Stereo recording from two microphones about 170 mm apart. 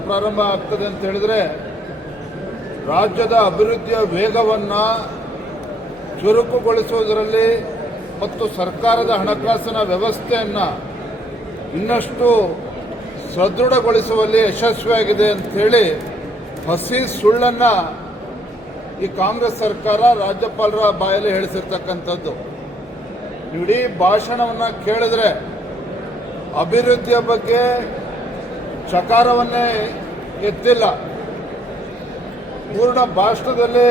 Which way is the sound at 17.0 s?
10° left (ahead or behind).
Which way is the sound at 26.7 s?
40° left (ahead or behind).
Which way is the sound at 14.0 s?
10° left (ahead or behind).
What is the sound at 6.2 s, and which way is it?
Speech, 10° left (ahead or behind).